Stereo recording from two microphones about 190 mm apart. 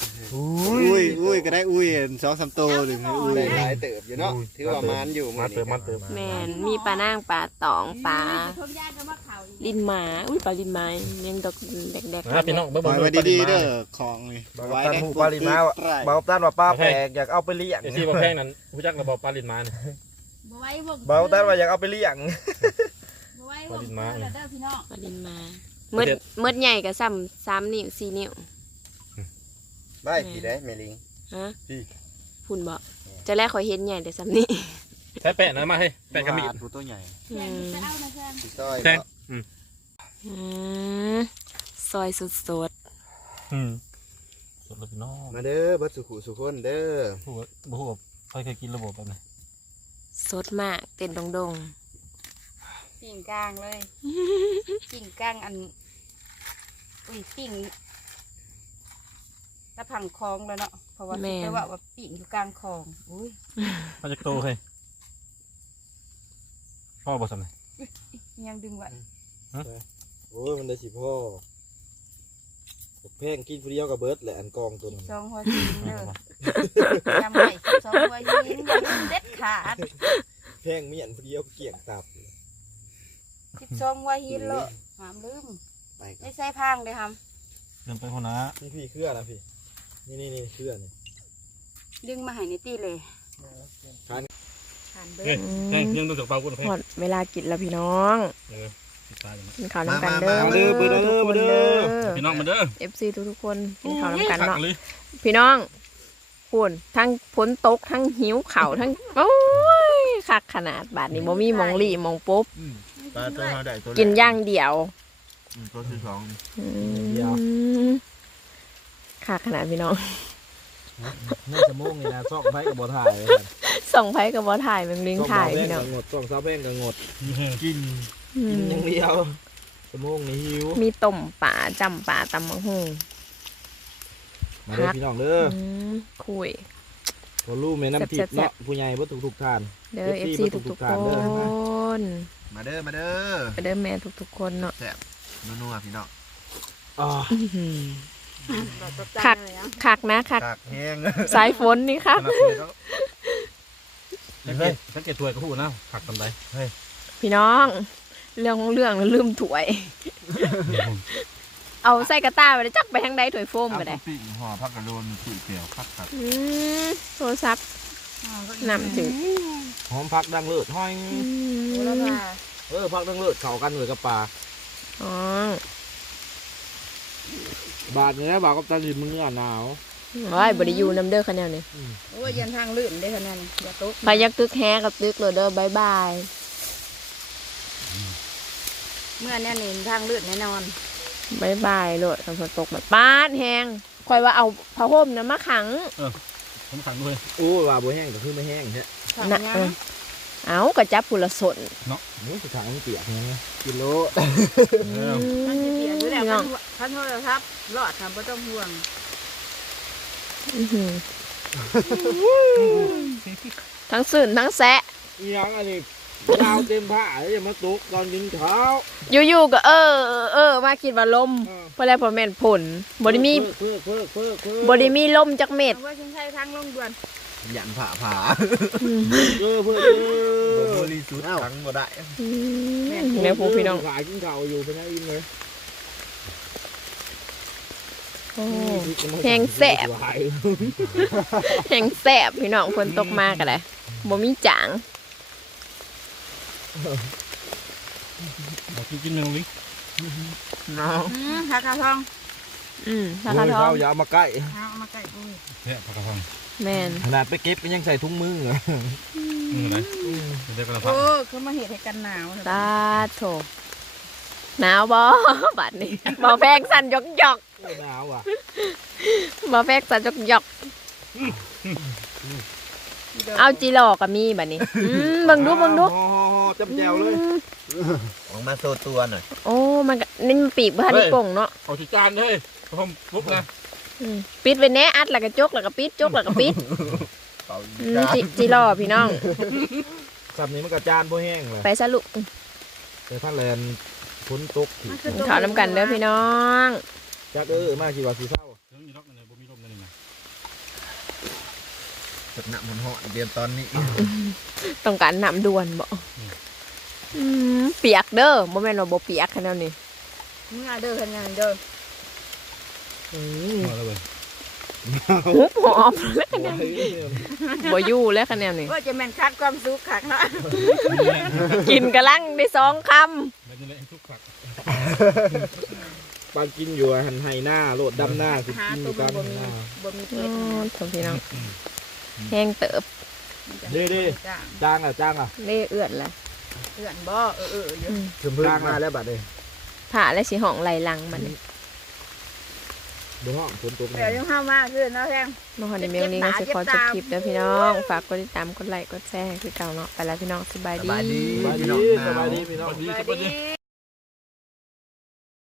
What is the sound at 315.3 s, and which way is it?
Speech, 10° right (ahead or behind).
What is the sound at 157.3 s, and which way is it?
Speech, 5° left (ahead or behind).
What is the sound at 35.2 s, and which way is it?
Speech, 45° right (ahead or behind).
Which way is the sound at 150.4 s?
10° left (ahead or behind).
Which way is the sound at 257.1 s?
60° right (ahead or behind).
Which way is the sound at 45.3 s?
60° right (ahead or behind).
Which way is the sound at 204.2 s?
25° left (ahead or behind).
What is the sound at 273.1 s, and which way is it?
Speech, centre (ahead or behind).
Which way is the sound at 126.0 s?
50° right (ahead or behind).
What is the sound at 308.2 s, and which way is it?
Speech, 5° right (ahead or behind).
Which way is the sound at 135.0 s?
40° right (ahead or behind).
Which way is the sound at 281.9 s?
30° right (ahead or behind).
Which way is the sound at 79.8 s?
5° right (ahead or behind).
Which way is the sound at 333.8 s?
40° right (ahead or behind).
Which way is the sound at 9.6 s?
30° left (ahead or behind).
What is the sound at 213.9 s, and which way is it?
Speech, 5° left (ahead or behind).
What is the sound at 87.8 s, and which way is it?
Speech, 40° right (ahead or behind).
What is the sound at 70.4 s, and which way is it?
Speech, 35° right (ahead or behind).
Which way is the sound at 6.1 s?
5° left (ahead or behind).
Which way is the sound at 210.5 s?
15° right (ahead or behind).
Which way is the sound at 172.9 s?
20° right (ahead or behind).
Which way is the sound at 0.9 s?
40° right (ahead or behind).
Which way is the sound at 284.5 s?
Centre (ahead or behind).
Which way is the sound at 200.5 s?
5° left (ahead or behind).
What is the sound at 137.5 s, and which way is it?
Speech, 40° right (ahead or behind).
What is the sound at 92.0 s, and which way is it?
Speech, centre (ahead or behind).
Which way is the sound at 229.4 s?
45° right (ahead or behind).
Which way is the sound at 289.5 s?
25° right (ahead or behind).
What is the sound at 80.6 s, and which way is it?
Speech, 35° right (ahead or behind).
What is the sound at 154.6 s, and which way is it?
Speech, 15° right (ahead or behind).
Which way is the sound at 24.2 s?
30° right (ahead or behind).